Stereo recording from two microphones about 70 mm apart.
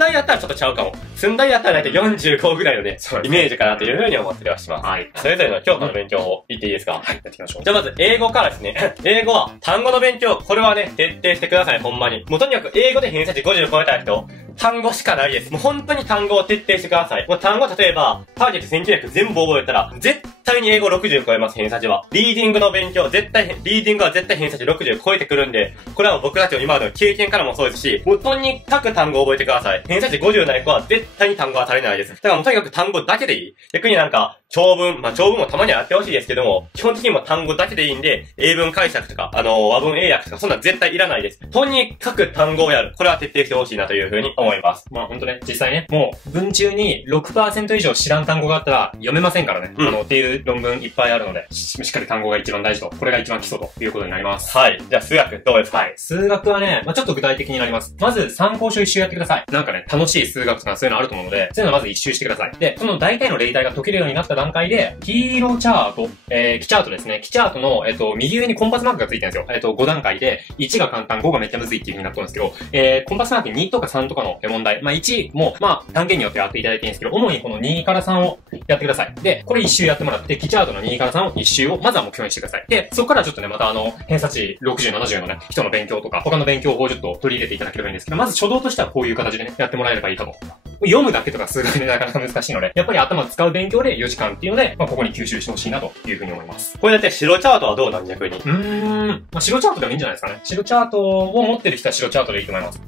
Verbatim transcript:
台やったらちょっとちゃうかも。寸大やったら大体よんじゅうごぐらいのね、イメージかなというふうに思ってはします。はい。それぞれの教科の勉強を言っていいですか？はい、やっていきましょう。じゃあまず英語からですね。英語は単語の勉強。これはね、徹底してください、ほんまに。もうとにかく英語で偏差値ごじゅう超えた人、単語しかないです。もう本当に単語を徹底してください。もう単語例えば、ターゲットせんきゅうひゃく全部覚えたら、絶対に英語ろくじゅう超えます、偏差値は。リーディングの勉強、絶対、リーディングは絶対偏差値ろくじゅう超えてくるんで、これはもう僕たちの今までの経験からもそうですし、もうとにかく単語を覚えてください。偏差値ごじゅうない子は絶対に単語は足りないです。だからもうとにかく単語だけでいい。逆になんか、長文、まあ、長文もたまにはやってほしいですけども、基本的にも単語だけでいいんで、英文解釈とか、あのー、和文英訳とか、そんなん絶対いらないです。とにかく単語をやる。これは徹底してほしいなというふうに思います。まあほんとね、実際ね、もう、文中に ろくパーセント 以上知らん単語があったら読めませんからね。うん、あの、っていう論文いっぱいあるので、しっかり単語が一番大事と、これが一番基礎ということになります。はい。じゃあ数学どうですか？はい。数学はね、まあちょっと具体的になります。まず参考書一周やってください。なんかね、楽しい数学とかそういうのあると思うので、そういうのまず一周してください。で、その大体の例題が解けるようになった段階で、黄色チャート、えー、キチャートですね。キチャートの、えっと、右上にコンパスマークがついてるんですよ。えっと、ご段階で、いちが簡単、ごがめっちゃむずいっていう風になってるんですけど、えー、コンパスマークにとかさんとかの問題。まあ、いちも、まあ、単元によってやっていただいていいんですけど、主にこのにからさんをやってください。で、これ一周やってもらって、キチャートのにからさんを一周を、まずは目標にしてください。で、そこからちょっとね、またあの、偏差値ろくじゅう、ななじゅうのね、人の勉強とか、他の勉強法をちょっと取り入れていただければいいんですけど、まず初動としてはこういう形でね、やってもらえればいいかと。読むだけとか数学でなかなか難しいので、やっぱり頭使う勉強でよじかんっていうので、まあ、ここに吸収してほしいなというふうに思います。これだって白チャートはどうなん逆に？うーん。まあ、白チャートでもいいんじゃないですかね。白チャートを持ってる人は白チャートでいいと思います。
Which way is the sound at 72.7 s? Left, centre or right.
Left.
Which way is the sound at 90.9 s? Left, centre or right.
Left.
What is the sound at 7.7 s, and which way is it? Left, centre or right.
Speech, centre.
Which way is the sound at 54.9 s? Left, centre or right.
Centre.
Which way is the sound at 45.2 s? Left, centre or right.
Left.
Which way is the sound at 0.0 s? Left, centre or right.
Centre.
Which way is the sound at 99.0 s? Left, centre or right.
Left.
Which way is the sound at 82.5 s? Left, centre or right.
Left.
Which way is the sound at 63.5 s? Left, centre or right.
Left.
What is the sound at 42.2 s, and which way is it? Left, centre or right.
Speech, centre.